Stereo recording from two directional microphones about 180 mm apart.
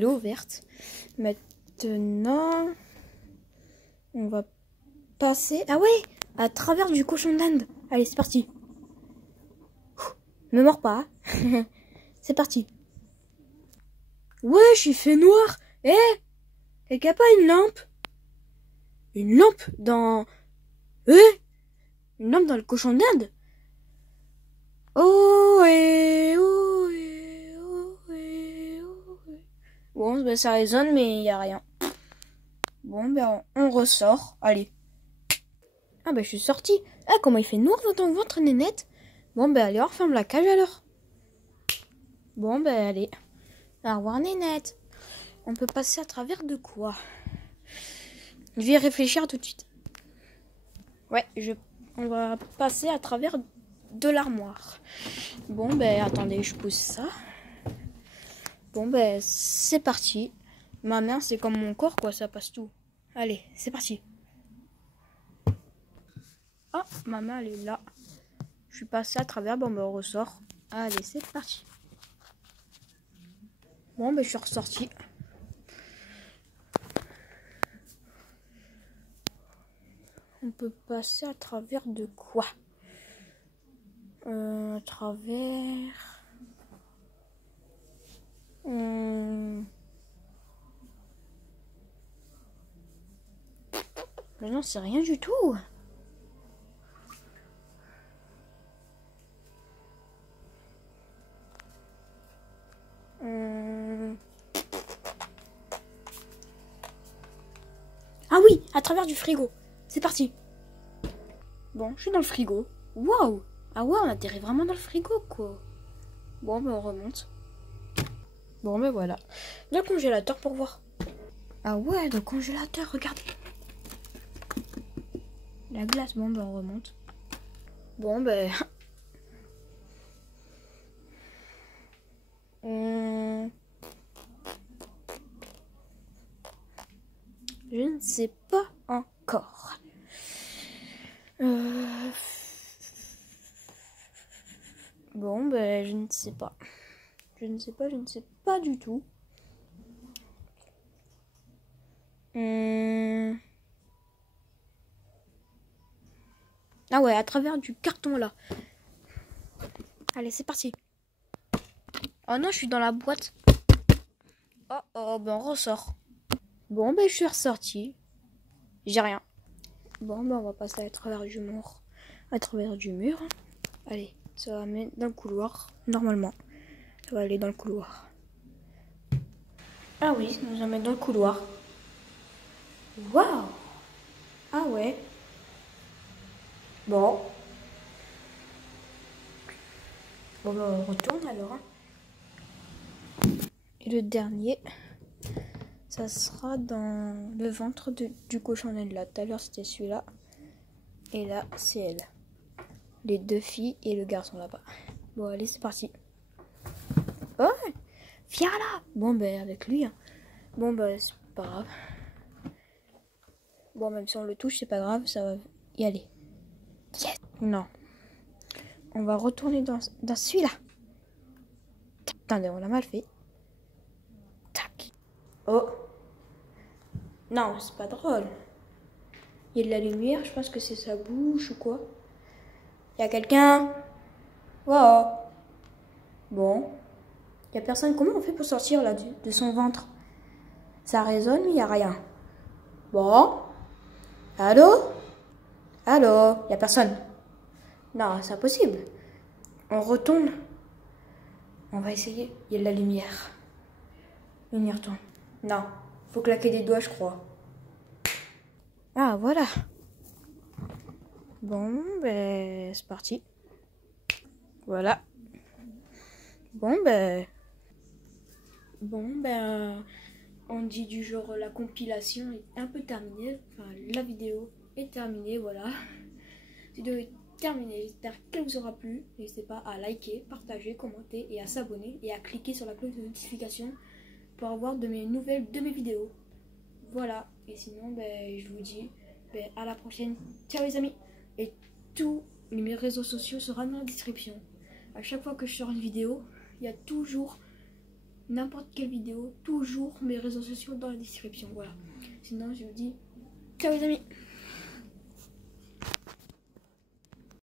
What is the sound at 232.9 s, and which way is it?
Speech, centre (ahead or behind).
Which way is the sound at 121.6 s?
15° right (ahead or behind).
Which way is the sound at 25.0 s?
Centre (ahead or behind).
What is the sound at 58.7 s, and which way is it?
A woman's voice, 10° right (ahead or behind).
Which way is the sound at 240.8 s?
15° right (ahead or behind).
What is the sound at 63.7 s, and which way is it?
A woman's voice, 10° right (ahead or behind).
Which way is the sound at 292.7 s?
10° left (ahead or behind).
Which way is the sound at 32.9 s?
15° right (ahead or behind).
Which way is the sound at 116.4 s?
5° left (ahead or behind).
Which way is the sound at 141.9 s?
10° left (ahead or behind).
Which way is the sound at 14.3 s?
Centre (ahead or behind).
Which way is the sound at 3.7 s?
25° left (ahead or behind).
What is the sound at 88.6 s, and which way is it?
Speech, 25° left (ahead or behind).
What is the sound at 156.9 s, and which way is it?
A woman's voice, centre (ahead or behind).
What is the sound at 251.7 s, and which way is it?
A woman's voice, 10° right (ahead or behind).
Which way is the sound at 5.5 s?
Centre (ahead or behind).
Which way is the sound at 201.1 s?
5° right (ahead or behind).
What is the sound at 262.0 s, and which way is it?
Speech, 10° right (ahead or behind).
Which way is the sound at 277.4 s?
10° left (ahead or behind).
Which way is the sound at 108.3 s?
Centre (ahead or behind).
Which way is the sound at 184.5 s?
5° right (ahead or behind).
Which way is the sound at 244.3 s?
15° right (ahead or behind).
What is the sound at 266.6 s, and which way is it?
A woman's voice, 5° right (ahead or behind).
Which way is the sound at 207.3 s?
10° right (ahead or behind).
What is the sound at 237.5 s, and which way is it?
A woman's voice, 15° right (ahead or behind).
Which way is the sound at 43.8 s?
5° left (ahead or behind).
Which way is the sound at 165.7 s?
5° right (ahead or behind).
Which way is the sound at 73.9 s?
15° right (ahead or behind).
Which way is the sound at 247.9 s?
15° right (ahead or behind).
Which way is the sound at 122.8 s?
Centre (ahead or behind).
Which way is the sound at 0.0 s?
Centre (ahead or behind).